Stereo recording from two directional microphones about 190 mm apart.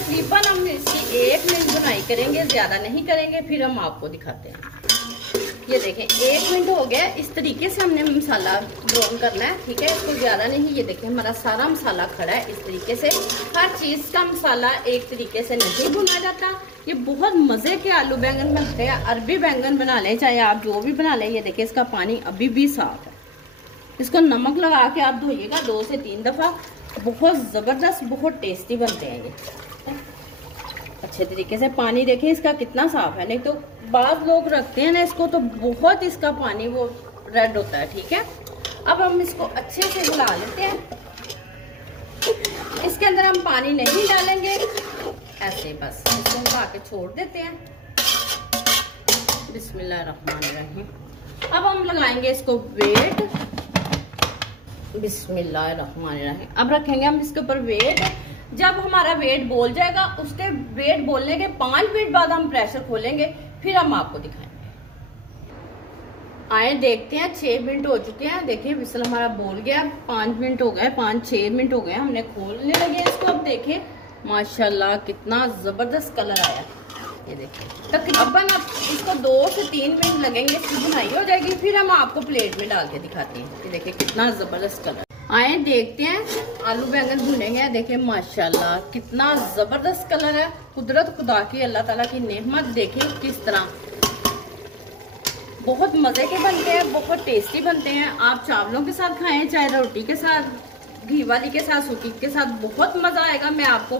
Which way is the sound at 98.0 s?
60° left (ahead or behind).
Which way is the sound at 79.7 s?
50° left (ahead or behind).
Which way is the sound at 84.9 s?
60° left (ahead or behind).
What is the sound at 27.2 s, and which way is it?
A woman's voice, 50° left (ahead or behind).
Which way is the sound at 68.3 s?
50° left (ahead or behind).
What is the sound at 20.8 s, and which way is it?
A woman's voice, 45° left (ahead or behind).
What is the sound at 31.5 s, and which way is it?
A woman's voice, 35° left (ahead or behind).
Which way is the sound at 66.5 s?
55° left (ahead or behind).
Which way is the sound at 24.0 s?
55° left (ahead or behind).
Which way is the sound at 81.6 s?
45° left (ahead or behind).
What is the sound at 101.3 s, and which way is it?
A woman's voice, 55° left (ahead or behind).